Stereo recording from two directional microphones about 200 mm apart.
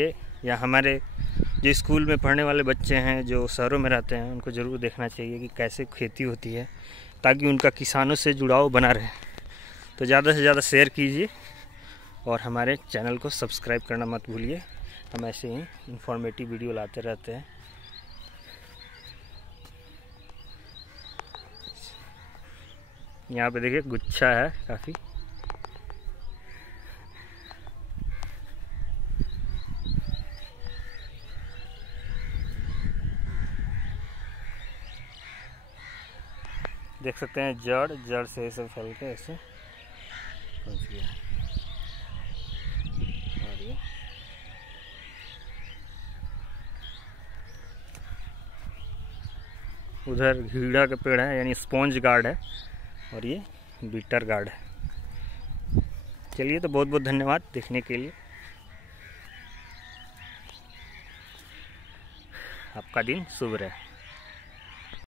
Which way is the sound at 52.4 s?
60° right (ahead or behind).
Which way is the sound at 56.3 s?
15° right (ahead or behind).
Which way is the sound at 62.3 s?
10° right (ahead or behind).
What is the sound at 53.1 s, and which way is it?
Speech, centre (ahead or behind).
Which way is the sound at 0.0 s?
10° right (ahead or behind).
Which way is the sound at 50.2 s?
10° right (ahead or behind).